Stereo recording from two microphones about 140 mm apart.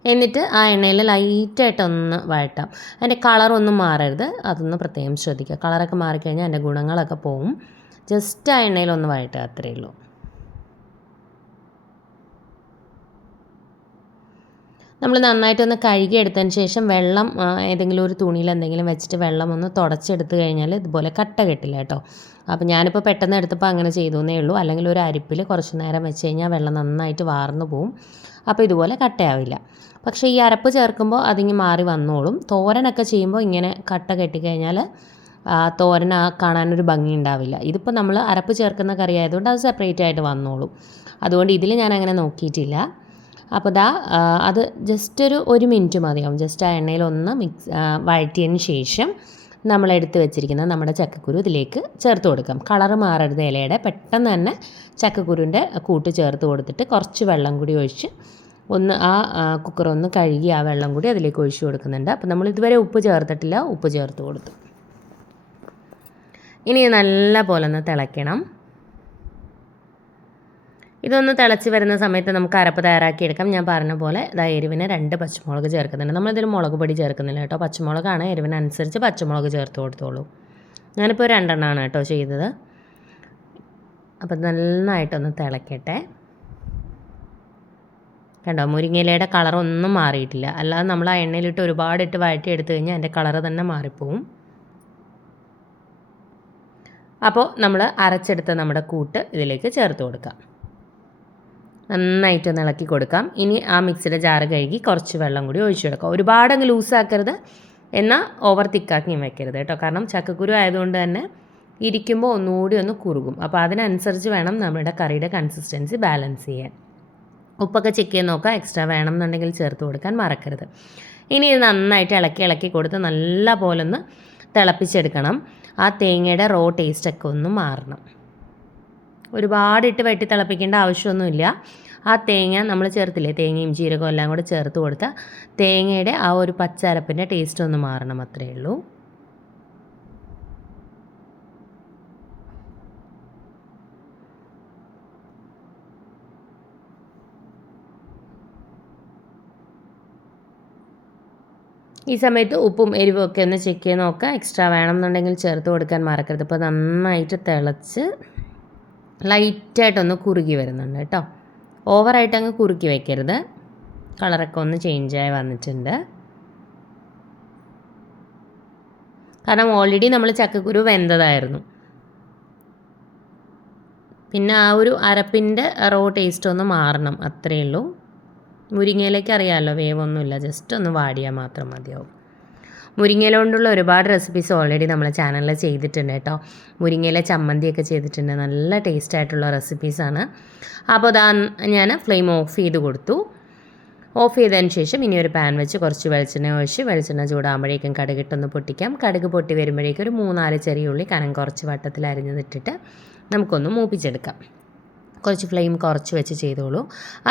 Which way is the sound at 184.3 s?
15° left (ahead or behind).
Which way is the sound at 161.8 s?
25° left (ahead or behind).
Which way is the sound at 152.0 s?
20° left (ahead or behind).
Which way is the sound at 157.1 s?
30° left (ahead or behind).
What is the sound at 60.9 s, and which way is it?
Speech, 15° left (ahead or behind).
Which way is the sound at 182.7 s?
10° left (ahead or behind).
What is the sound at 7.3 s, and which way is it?
Speech, 15° left (ahead or behind).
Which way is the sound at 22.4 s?
35° left (ahead or behind).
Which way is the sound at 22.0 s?
20° left (ahead or behind).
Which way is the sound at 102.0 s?
5° left (ahead or behind).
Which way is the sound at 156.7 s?
15° left (ahead or behind).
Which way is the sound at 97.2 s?
15° left (ahead or behind).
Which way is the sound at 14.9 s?
30° left (ahead or behind).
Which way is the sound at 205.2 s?
5° left (ahead or behind).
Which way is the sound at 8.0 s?
25° left (ahead or behind).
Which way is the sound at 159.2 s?
20° left (ahead or behind).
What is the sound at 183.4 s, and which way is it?
Speech, 10° left (ahead or behind).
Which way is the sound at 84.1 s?
15° left (ahead or behind).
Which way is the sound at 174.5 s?
30° left (ahead or behind).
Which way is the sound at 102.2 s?
20° left (ahead or behind).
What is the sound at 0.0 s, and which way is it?
Speech, 25° left (ahead or behind).